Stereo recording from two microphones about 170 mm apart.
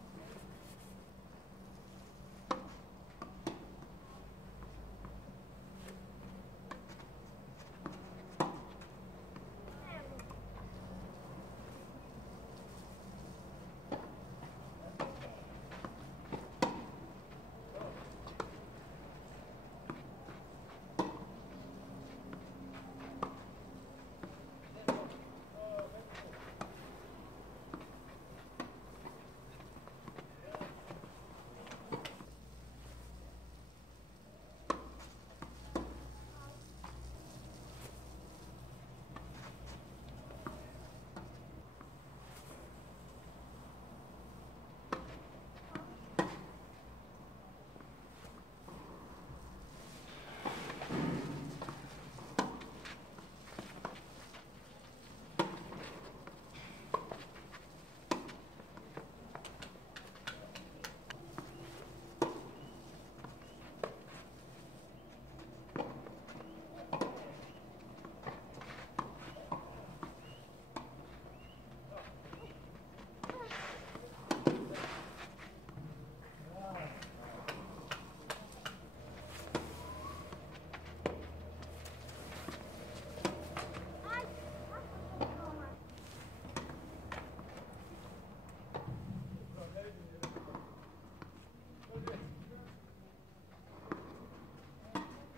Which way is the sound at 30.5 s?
Centre (ahead or behind).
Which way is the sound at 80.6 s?
Centre (ahead or behind).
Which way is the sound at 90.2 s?
15° left (ahead or behind).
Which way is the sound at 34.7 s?
Centre (ahead or behind).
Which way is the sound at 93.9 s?
5° left (ahead or behind).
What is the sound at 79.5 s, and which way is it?
Vehicle, 5° left (ahead or behind).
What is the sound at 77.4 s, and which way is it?
Tick-tock, centre (ahead or behind).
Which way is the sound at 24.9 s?
10° left (ahead or behind).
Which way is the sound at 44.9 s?
Centre (ahead or behind).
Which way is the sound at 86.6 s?
15° left (ahead or behind).